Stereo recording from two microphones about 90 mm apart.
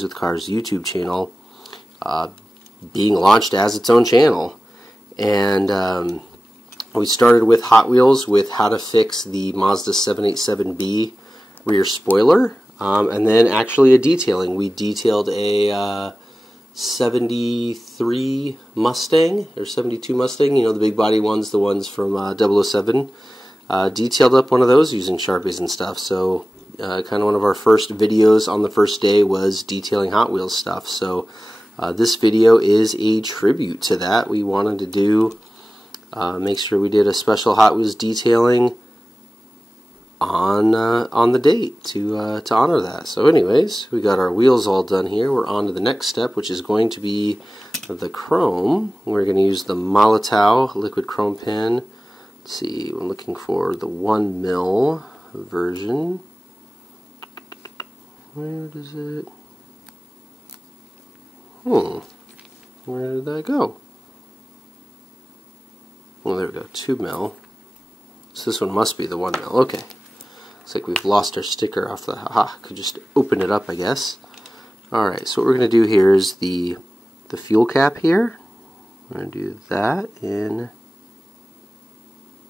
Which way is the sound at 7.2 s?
30° left (ahead or behind).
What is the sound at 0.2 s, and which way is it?
Speech, 40° left (ahead or behind).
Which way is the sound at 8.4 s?
50° left (ahead or behind).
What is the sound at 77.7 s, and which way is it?
Speech, 30° left (ahead or behind).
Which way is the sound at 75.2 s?
Centre (ahead or behind).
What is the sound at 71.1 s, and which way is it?
Speech, centre (ahead or behind).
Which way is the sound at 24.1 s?
Centre (ahead or behind).